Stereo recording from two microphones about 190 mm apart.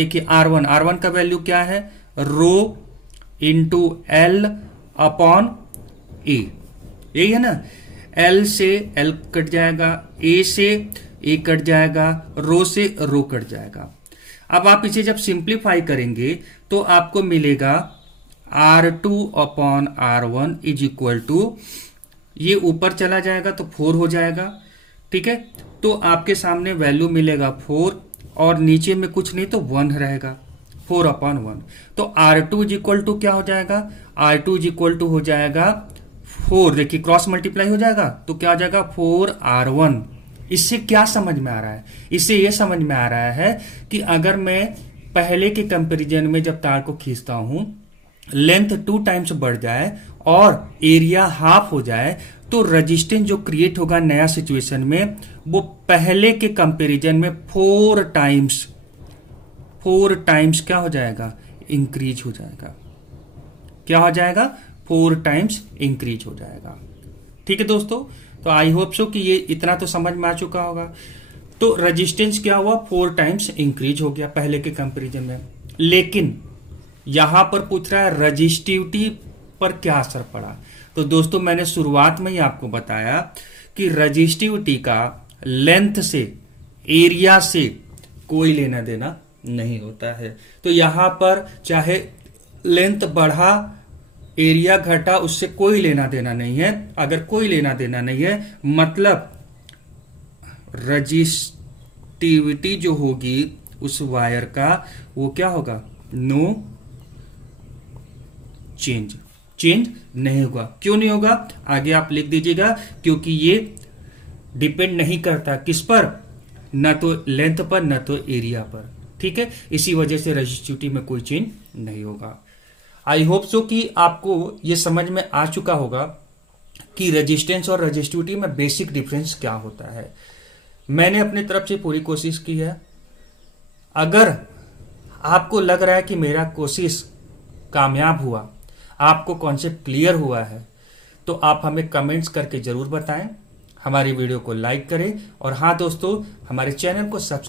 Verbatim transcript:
कि are one are one का value क्या है, रो इंटू एल अपॉन ए, यही है ना। एल से एल कट जाएगा, ए से ए कट जाएगा, रो से रो कट जाएगा। अब आप इसे जब सिंप्लीफाई करेंगे तो आपको मिलेगा are two upon are one is equal to, ये ऊपर चला जाएगा तो फोर हो जाएगा, ठीक है। तो आपके सामने वैल्यू मिलेगा फोर और नीचे में कुछ नहीं तो वन रहेगा, फोर अपॉन वन। तो are two is equal to क्या हो जाएगा, are two is equal to हो जाएगा फोर, देखिए क्रॉस मल्टीप्लाई हो जाएगा तो क्या हो जाएगा फोर आर वन। इससे क्या समझ में आ रहा है, इससे यह समझ में आ रहा है कि अगर मैं पहले के कंपैरिजन में जब तार को खींचता हूं लेंथ टू टाइम्स बढ़ जाए और एरिया हाफ हो जाए तो रेजिस्टेंस जो क्रिएट होगा नया सिचुएशन में वो पहले के कंपैरिजन में फोर टाइम्स फोर टाइम्स क्या हो जाएगा, इंक्रीज हो जाएगा। क्या हो जाएगा, फोर टाइम्स इंक्रीज हो जाएगा। ठीक है दोस्तों, तो आई होप सो कि ये इतना तो समझ में आ चुका होगा। तो रेजिस्टेंस क्या हुआ, फोर टाइम्स इंक्रीज हो गया पहले के कंपैरिजन में। लेकिन यहां पर पूछ रहा है रेजिस्टिविटी पर क्या असर पड़ा। तो दोस्तों मैंने शुरुआत में ही आपको बताया कि रेजिस्टिविटी का लेंथ से एरिया से कोई लेना देना नहीं होता है। तो यहां पर चाहे लेंथ बढ़ा एरिया घटा उससे कोई लेना देना नहीं है। अगर कोई लेना देना नहीं है मतलब रेजिस्टिविटी जो होगी उस वायर का वो क्या होगा, नो चेंज, चेंज नहीं होगा। क्यों नहीं होगा आगे आप लिख दीजिएगा, क्योंकि ये डिपेंड नहीं करता किस पर, न तो लेंथ पर न तो एरिया पर। ठीक है, इसी वजह से रेजिस्टिविटी में कोई चेंज नहीं होगा। आई होप सो कि आपको ये समझ में आ चुका होगा कि रेजिस्टेंस और रेजिस्टिविटी में बेसिक डिफरेंस क्या होता है। मैंने अपनी तरफ से पूरी कोशिश की है। अगर आपको लग रहा है कि मेरा कोशिश कामयाब हुआ, आपको कॉन्सेप्ट क्लियर हुआ है, तो आप हमें कमेंट्स करके जरूर बताएं, हमारी वीडियो को लाइक करें और हाँ दोस्तों हमारे चैनल को सब्सक्राइब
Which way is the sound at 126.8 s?
25° right (ahead or behind).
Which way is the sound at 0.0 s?
40° right (ahead or behind).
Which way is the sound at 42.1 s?
40° right (ahead or behind).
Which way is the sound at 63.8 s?
45° right (ahead or behind).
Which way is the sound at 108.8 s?
50° right (ahead or behind).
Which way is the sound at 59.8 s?
45° right (ahead or behind).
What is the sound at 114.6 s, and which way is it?
Speech, 35° right (ahead or behind).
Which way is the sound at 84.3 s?
40° right (ahead or behind).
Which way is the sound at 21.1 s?
55° right (ahead or behind).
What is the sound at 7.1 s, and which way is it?
Speech, 45° right (ahead or behind).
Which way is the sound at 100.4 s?
50° right (ahead or behind).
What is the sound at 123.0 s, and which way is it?
Speech, 25° right (ahead or behind).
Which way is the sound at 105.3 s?
50° right (ahead or behind).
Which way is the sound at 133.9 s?
25° right (ahead or behind).